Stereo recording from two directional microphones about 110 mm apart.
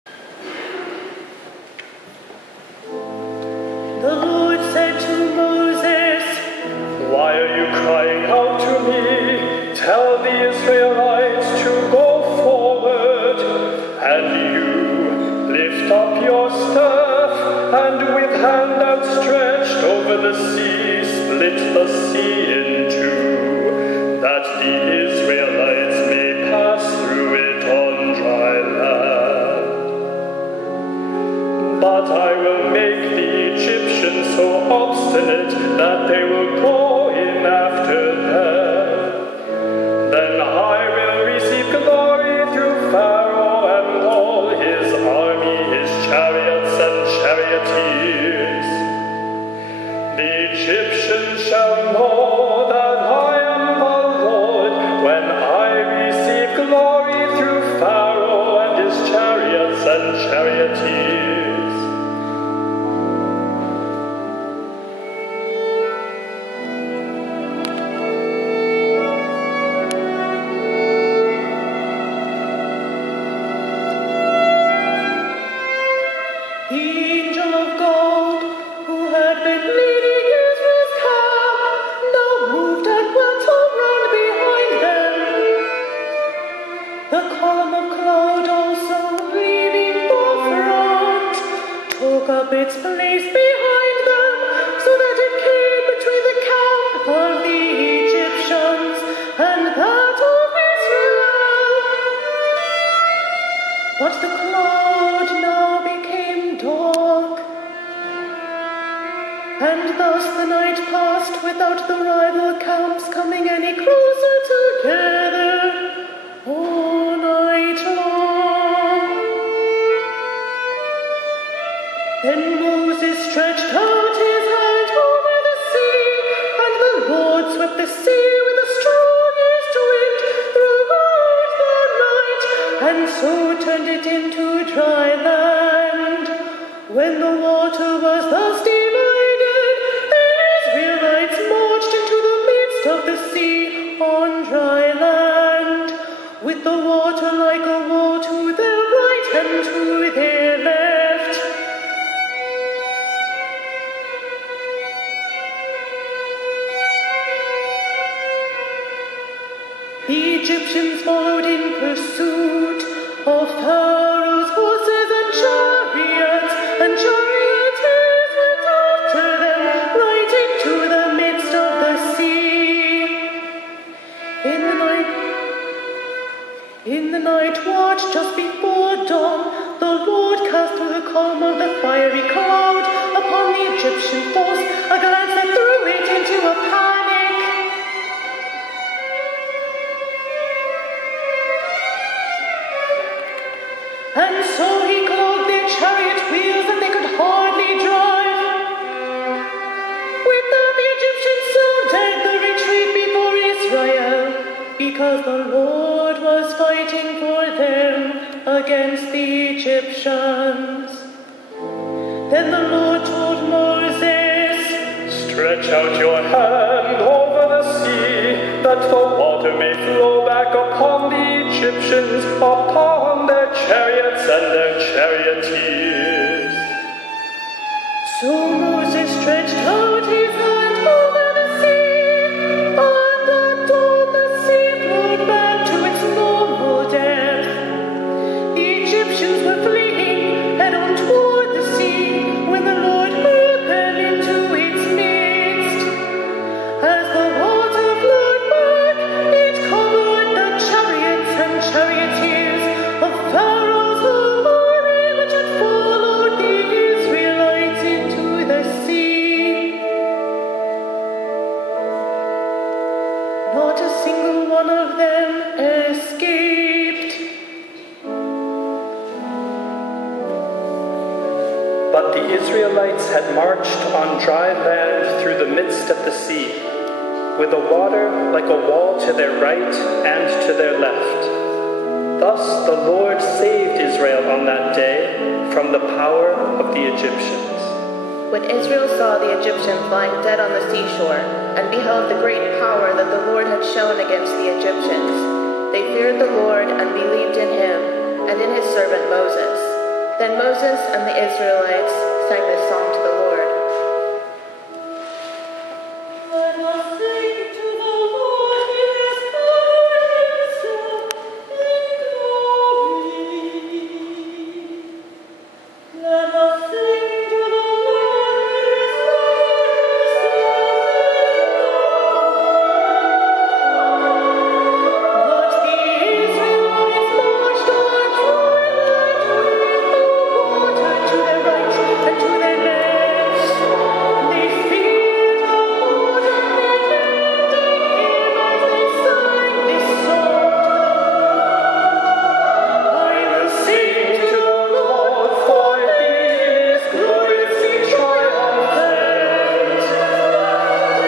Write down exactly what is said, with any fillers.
The Lord said to Moses, "Why are you crying out to me? Tell the Israelites to go forward, and you lift up your staff, and with hand outstretched over the sea, split the sea in two, that the Israelites may pass through it on dry land. But I will make the Egyptians so obstinate that they will go in after them. Then I will receive glory through Pharaoh and all his army, his chariots and charioteers. The Egyptians shall know that I am the Lord when I receive glory through Pharaoh and his chariots and charioteers." Its place behind them, so that it came between the camp of the Egyptians and that of Israel. But the cloud now became dark, and thus the night passed without the rival camps coming any closer together all night long. Then Moses stretched out his hand over the sea, and the Lord swept the sea with a strong east wind throughout the night, and so turned it into dry land. When the water was thus divided, the Israelites marched into the midst of the sea on dry land, with the water like a wall to their right and to their left. The Egyptians followed in pursuit of Pharaoh's horses and chariots, and charioteers went after them right into the midst of the sea. In the night, in the night watch just before dawn, the Lord cast through the column of the fiery cloud upon the Egyptian force a glance that threw it into a panic. And so he clogged their chariot wheels that they could hardly drive. With that the Egyptians soon did the retreat before Israel, because the Lord was fighting for them against the Egyptians. Then the Lord told Moses, "Stretch out your hand over the sea, that the water may flow back upon the Egyptians, upon their chariots and their charioteers." So Moses stretched out his hand over the sea, and at all the sea flowed back to its normal depth. The Egyptians were fleeing head on toward the sea when the Lord hurled them into its midst. As the water flowed back, it covered the chariots and charioteers of Pharaoh's army, which had followed the Israelites into the sea. Not a single one of them escaped. But the Israelites had marched on dry land through the midst of the sea, with the water like a wall to their right and to their left. Thus the Lord saved Israel on that day from the power of the Egyptians. When Israel saw the Egyptians lying dead on the seashore, and beheld the great power that the Lord had shown against the Egyptians, they feared the Lord and believed in him and in his servant Moses. Then Moses and the Israelites sang this song to the Lord. Let us sing to the Lord, he has covered himself in glory. Let us sing to the Lord, he has covered himself in glory. But the Israelites marched on dry land with the water to their right and to their left. They feared the Lord and believed in him as they sang this song to the Lord. I will sing to the Lord, for he is gloriously triumphant.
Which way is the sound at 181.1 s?
15° left (ahead or behind).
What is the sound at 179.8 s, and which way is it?
Mantra, 15° left (ahead or behind).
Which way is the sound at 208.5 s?
20° left (ahead or behind).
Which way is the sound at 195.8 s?
20° left (ahead or behind).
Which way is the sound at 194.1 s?
20° left (ahead or behind).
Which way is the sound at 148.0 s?
15° left (ahead or behind).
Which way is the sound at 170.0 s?
15° left (ahead or behind).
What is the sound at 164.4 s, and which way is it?
Music, 15° left (ahead or behind).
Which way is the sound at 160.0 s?
15° left (ahead or behind).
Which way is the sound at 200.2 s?
15° left (ahead or behind).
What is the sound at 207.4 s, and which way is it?
Music, 25° left (ahead or behind).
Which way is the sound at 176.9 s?
20° left (ahead or behind).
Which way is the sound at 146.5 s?
15° left (ahead or behind).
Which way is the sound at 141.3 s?
15° left (ahead or behind).